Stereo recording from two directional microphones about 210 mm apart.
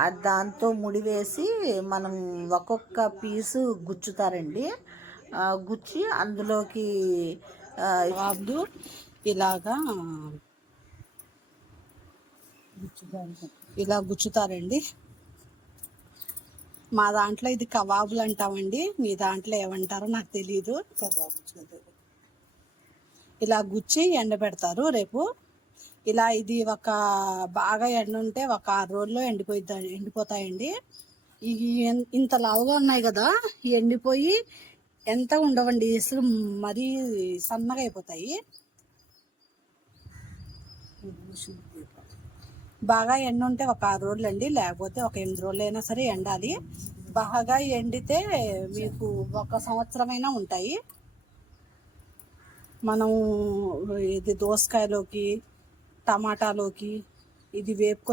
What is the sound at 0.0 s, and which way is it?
Speech, 15° right (ahead or behind).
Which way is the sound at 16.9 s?
10° right (ahead or behind).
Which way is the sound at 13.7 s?
10° right (ahead or behind).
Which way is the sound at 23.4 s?
10° right (ahead or behind).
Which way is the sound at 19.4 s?
10° right (ahead or behind).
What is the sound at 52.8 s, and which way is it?
Speech, 10° right (ahead or behind).